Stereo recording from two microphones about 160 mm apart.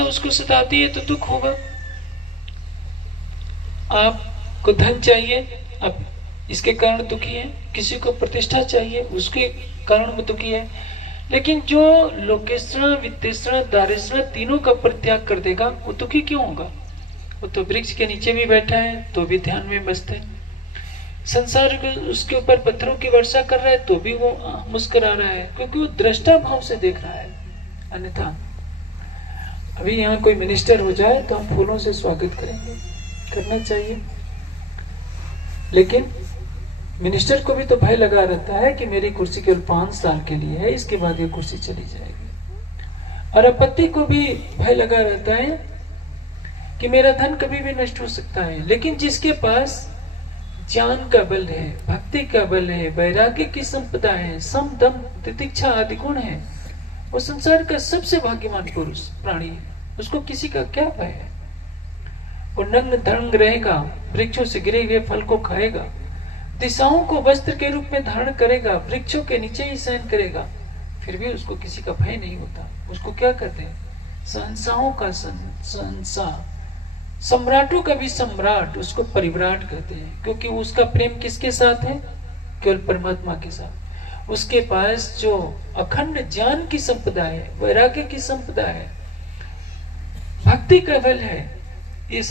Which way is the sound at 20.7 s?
50° left (ahead or behind).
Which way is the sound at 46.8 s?
40° left (ahead or behind).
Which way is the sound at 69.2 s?
45° left (ahead or behind).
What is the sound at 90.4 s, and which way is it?
A woman's voice, 50° left (ahead or behind).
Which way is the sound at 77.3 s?
45° left (ahead or behind).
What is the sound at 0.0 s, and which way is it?
Speech, 50° left (ahead or behind).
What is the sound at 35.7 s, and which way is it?
Speech, 40° left (ahead or behind).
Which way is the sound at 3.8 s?
45° left (ahead or behind).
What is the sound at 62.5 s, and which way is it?
Speech, 45° left (ahead or behind).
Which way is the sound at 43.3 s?
40° left (ahead or behind).